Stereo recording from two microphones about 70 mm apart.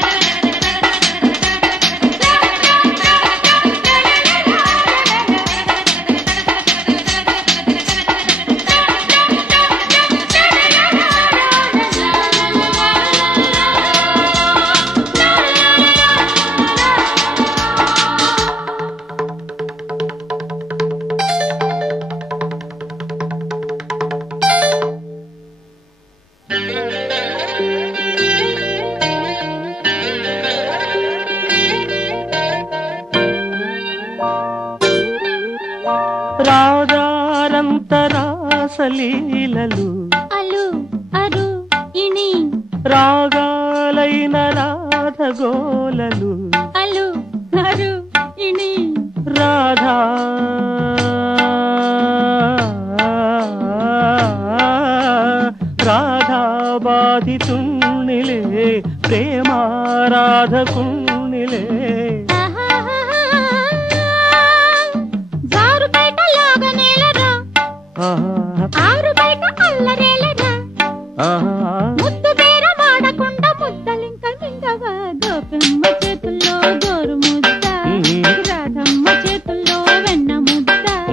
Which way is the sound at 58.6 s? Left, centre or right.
Centre.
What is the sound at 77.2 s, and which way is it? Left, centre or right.
Music, centre.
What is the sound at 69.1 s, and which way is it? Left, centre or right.
Music, right.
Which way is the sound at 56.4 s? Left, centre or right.
Centre.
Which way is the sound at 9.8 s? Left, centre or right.
Centre.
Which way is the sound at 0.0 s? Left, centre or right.
Centre.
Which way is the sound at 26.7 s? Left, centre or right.
Centre.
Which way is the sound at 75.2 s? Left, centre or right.
Centre.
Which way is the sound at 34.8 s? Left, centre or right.
Centre.